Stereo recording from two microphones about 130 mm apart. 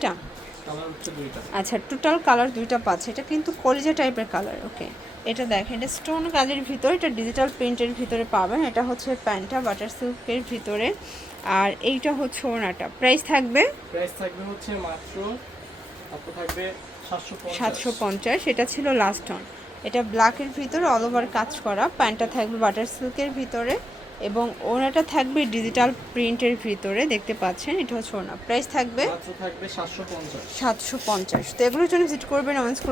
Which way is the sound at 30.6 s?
15° left (ahead or behind).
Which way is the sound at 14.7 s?
25° right (ahead or behind).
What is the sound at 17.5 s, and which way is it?
A woman's voice, 5° right (ahead or behind).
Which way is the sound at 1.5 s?
15° right (ahead or behind).